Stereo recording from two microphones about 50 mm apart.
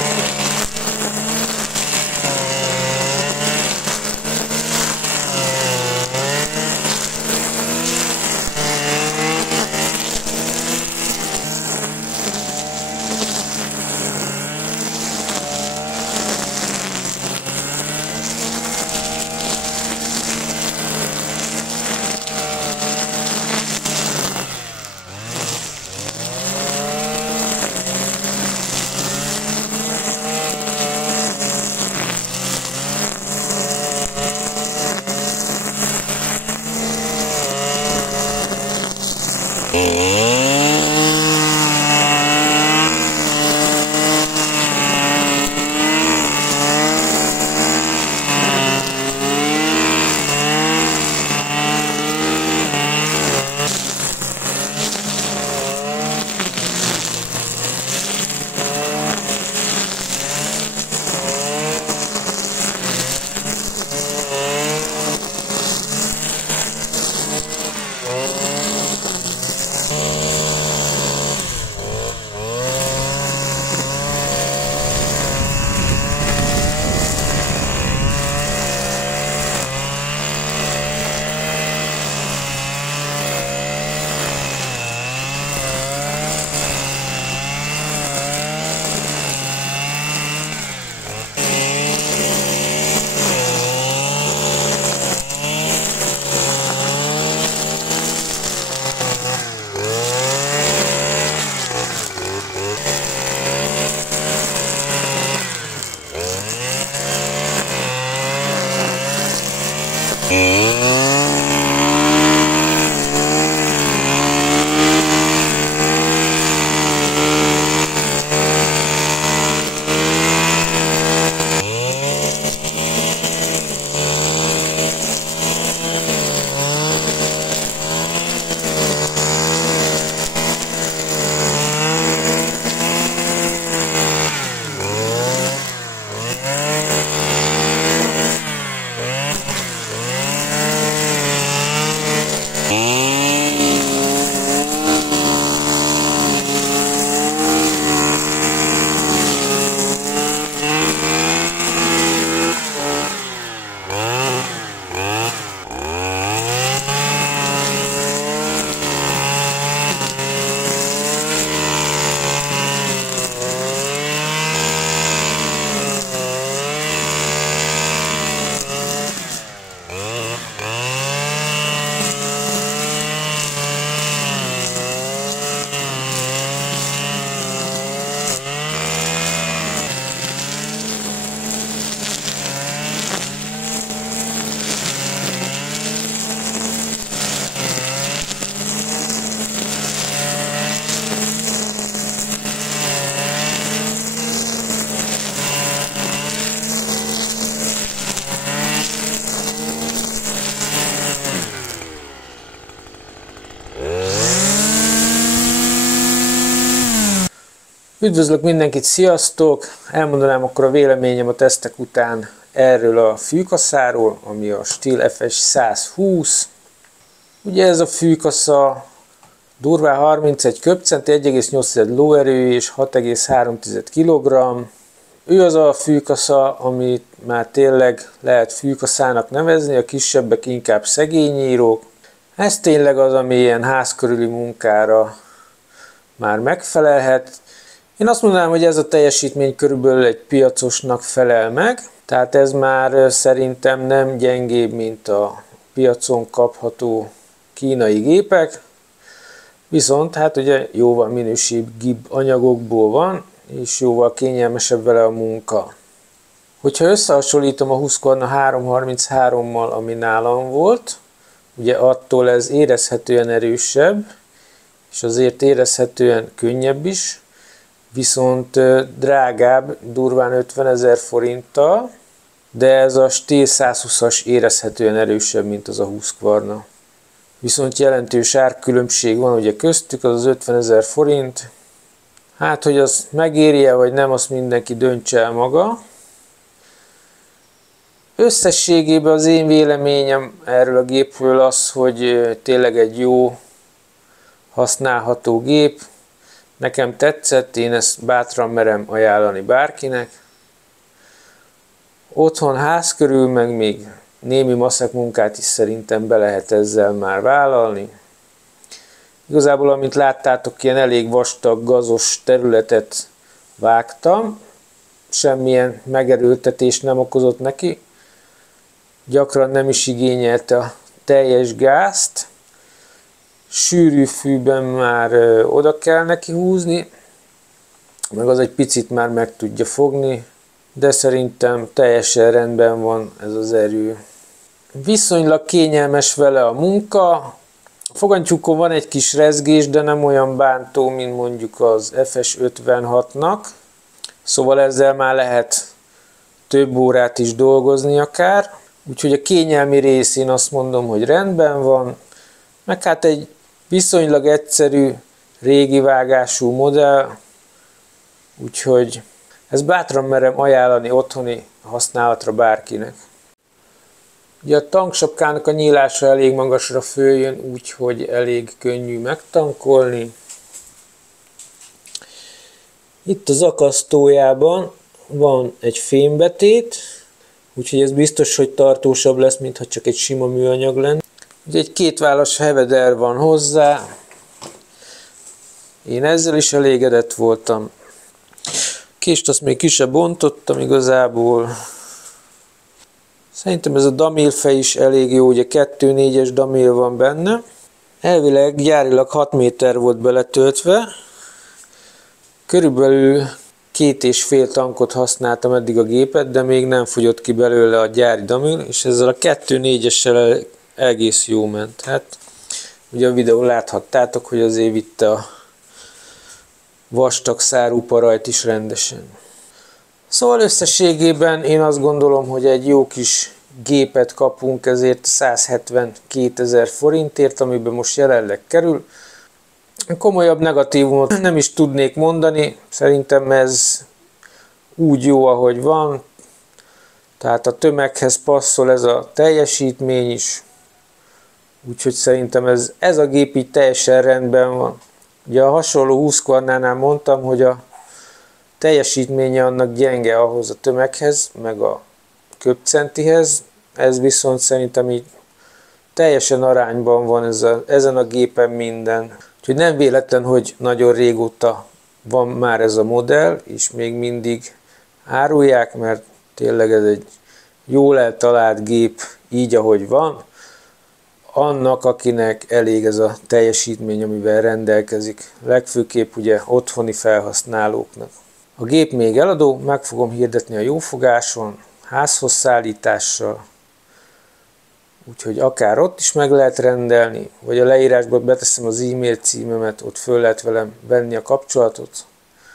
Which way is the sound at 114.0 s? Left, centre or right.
Centre.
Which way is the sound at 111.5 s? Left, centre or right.
Left.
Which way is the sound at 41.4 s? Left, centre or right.
Left.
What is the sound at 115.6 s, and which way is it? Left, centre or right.
Chainsaw, left.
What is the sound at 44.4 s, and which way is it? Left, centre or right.
Vehicle, left.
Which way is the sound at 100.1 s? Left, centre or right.
Left.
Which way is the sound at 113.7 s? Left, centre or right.
Left.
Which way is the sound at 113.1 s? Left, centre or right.
Left.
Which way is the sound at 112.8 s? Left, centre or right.
Left.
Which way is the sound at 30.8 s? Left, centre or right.
Left.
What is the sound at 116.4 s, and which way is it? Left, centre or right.
Chainsaw, centre.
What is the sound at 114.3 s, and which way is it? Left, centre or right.
Chainsaw, centre.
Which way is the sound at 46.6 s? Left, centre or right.
Left.